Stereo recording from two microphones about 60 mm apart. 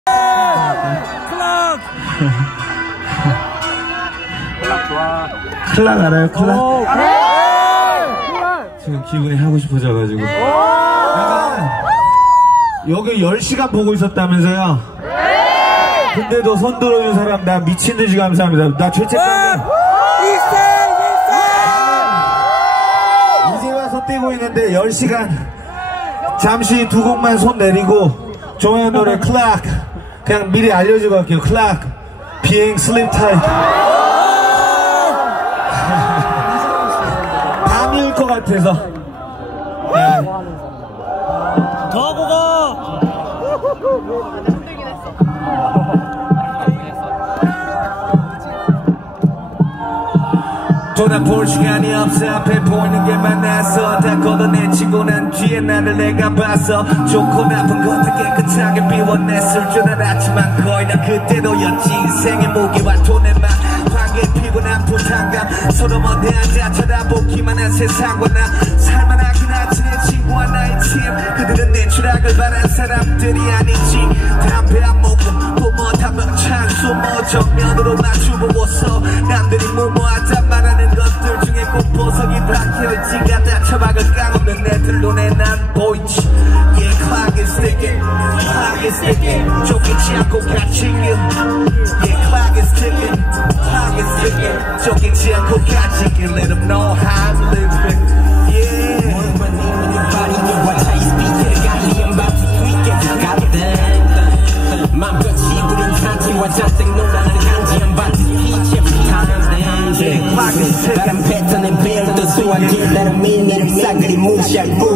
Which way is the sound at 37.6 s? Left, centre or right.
Right.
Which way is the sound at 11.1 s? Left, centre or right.
Right.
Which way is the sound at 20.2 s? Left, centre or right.
Left.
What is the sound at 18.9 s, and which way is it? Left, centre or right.
Speech, right.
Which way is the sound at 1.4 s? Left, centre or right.
Left.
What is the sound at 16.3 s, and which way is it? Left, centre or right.
A man's voice, right.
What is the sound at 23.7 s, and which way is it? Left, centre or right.
Speech, right.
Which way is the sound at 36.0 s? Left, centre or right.
Centre.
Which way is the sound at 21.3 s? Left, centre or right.
Left.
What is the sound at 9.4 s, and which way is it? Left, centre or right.
A man's voice, right.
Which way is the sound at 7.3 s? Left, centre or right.
Left.